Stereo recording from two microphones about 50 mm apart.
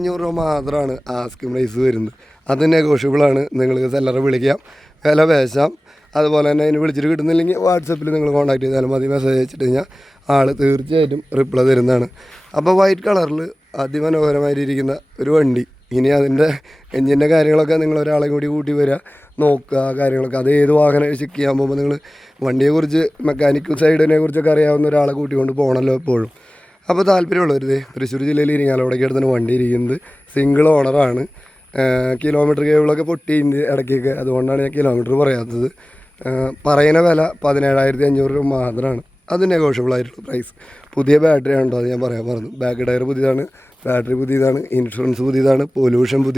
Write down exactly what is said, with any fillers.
അഞ്ഞൂറ് രൂപ മാത്രമാണ് ആസ്കിംഗ് പ്രൈസ് വരുന്നത്. അത് നെഗോഷ്യബിളാണ്. നിങ്ങൾക്ക് സെല്ലറെ വിളിക്കാം, വില പേശാം. അതുപോലെ തന്നെ അതിന് വിളിച്ചിട്ട് കിട്ടുന്നില്ലെങ്കിൽ വാട്സപ്പിൽ നിങ്ങൾ കോൺടാക്ട് ചെയ്താലും മതി. മെസ്സേജ് അയച്ചിട്ട് കഴിഞ്ഞാൽ ആൾ തീർച്ചയായിട്ടും റിപ്ലൈ തരുന്നതാണ്. അപ്പോൾ വൈറ്റ് കളറിൽ അതിമനോഹരമായിരിക്കുന്ന ഒരു വണ്ടി. ഇനി അതിൻ്റെ എഞ്ചിൻ്റെ കാര്യങ്ങളൊക്കെ നിങ്ങൾ ഒരാളെ കൂടി കൂട്ടി വരിക, നോക്കുക കാര്യങ്ങളൊക്കെ. അത് ഏത് വാഹനം ചെക്ക് ചെയ്യാൻ പോകുമ്പോൾ നിങ്ങൾ വണ്ടിയെക്കുറിച്ച് മെക്കാനിക്കൽ സൈഡിനെ കുറിച്ചൊക്കെ അറിയാവുന്ന ഒരാളെ കൂട്ടിക്കൊണ്ട് പോകണമല്ലോ എപ്പോഴും. അപ്പോൾ താല്പര്യമുള്ളവരുത് തൃശ്ശൂർ ജില്ലയിൽ ഇരിങ്ങാലക്കുടയ്ക്ക് അടുത്താണ് വണ്ടി ഇരിക്കുന്നത്. സിംഗിൾ ഓണറാണ്. കിലോമീറ്റർ കേബിളൊക്കെ പൊട്ടി ഇടയ്ക്കൊക്കെ, അതുകൊണ്ടാണ് ഞാൻ കിലോമീറ്റർ പറയാത്തത്. പറയുന്ന വില പതിനേഴായിരത്തി അഞ്ഞൂറ് രൂപ മാത്രമാണ്. അത് നെഗോഷ്യബിൾ ആയിട്ടുള്ള പ്രൈസ്. പുതിയ ബാറ്ററി ആണോ അത് ഞാൻ പറയാൻ പറഞ്ഞു. ബാക്ക് ടയർ പുതിയതാണ്, ബാറ്ററി പുതിയതാണ്, ഇൻഷുറൻസ് പുതിയതാണ്, പൊല്യൂഷൻ പുതിയ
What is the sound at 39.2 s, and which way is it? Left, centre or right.
Speech, centre.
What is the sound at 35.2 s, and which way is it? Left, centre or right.
Speech, centre.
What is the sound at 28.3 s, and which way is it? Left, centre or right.
Speech, left.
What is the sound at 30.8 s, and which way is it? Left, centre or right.
Speech, centre.